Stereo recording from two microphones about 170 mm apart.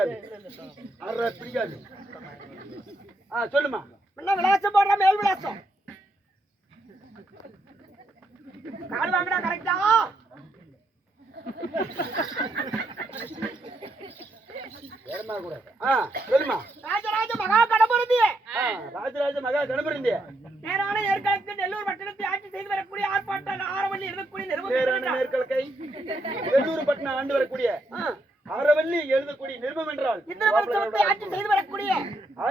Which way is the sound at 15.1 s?
10° right (ahead or behind).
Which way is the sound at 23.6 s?
10° left (ahead or behind).